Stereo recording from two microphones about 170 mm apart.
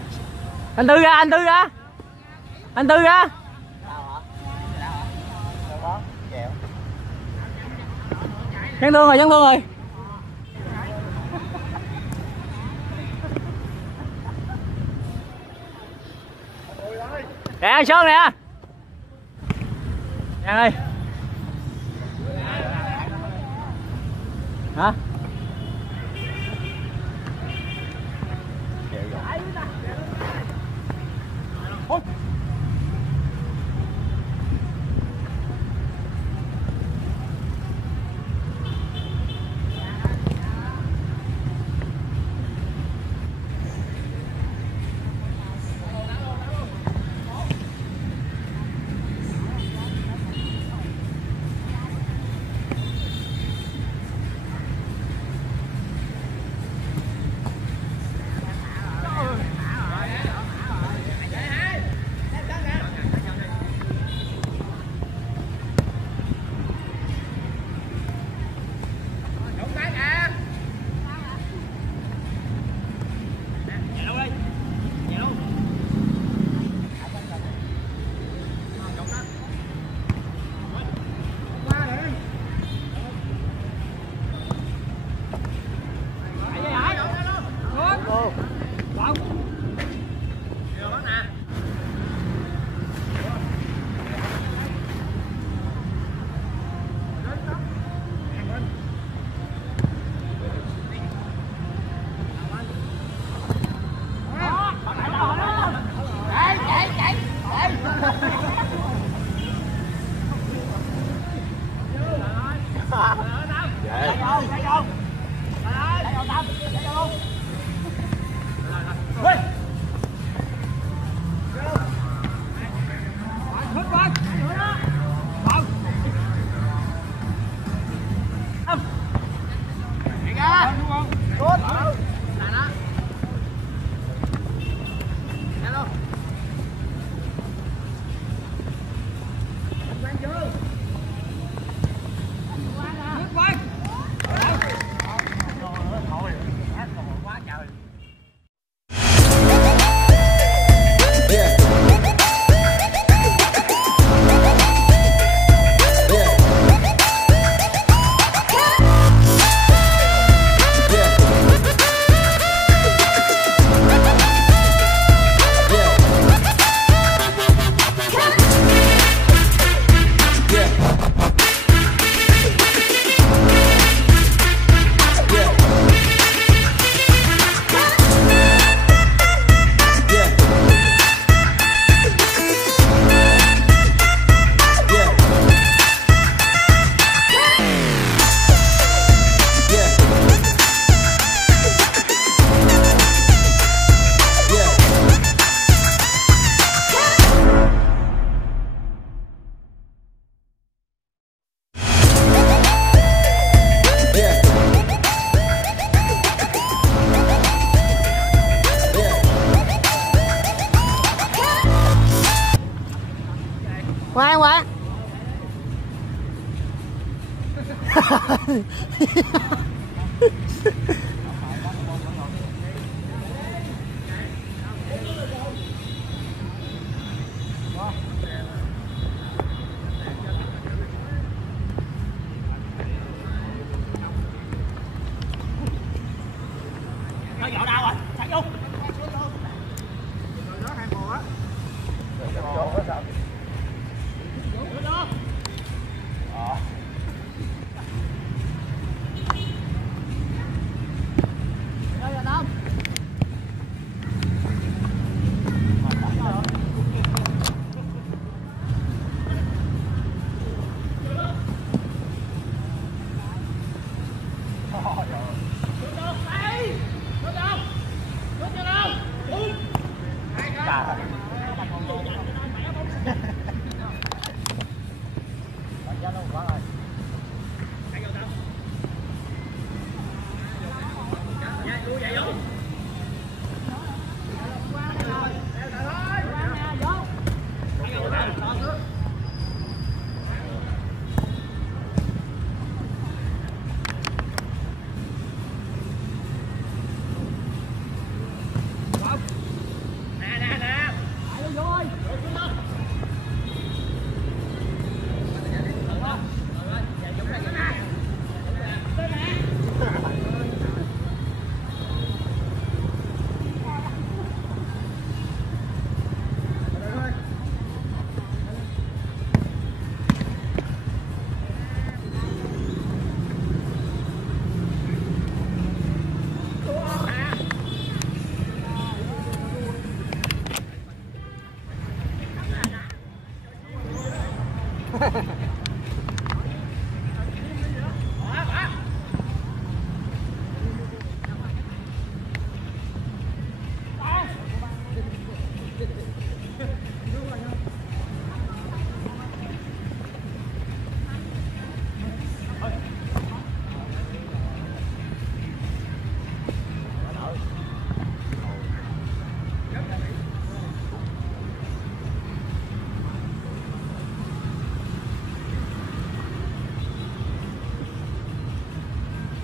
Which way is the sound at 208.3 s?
Centre (ahead or behind).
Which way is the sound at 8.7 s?
15° left (ahead or behind).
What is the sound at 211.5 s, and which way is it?
Music, centre (ahead or behind).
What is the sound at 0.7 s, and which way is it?
A man's voice, 5° right (ahead or behind).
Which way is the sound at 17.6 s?
5° left (ahead or behind).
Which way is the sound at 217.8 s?
20° left (ahead or behind).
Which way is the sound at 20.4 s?
Centre (ahead or behind).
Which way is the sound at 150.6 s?
Centre (ahead or behind).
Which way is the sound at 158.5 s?
Centre (ahead or behind).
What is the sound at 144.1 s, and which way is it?
Run, 55° left (ahead or behind).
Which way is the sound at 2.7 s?
Centre (ahead or behind).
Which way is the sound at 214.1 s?
20° left (ahead or behind).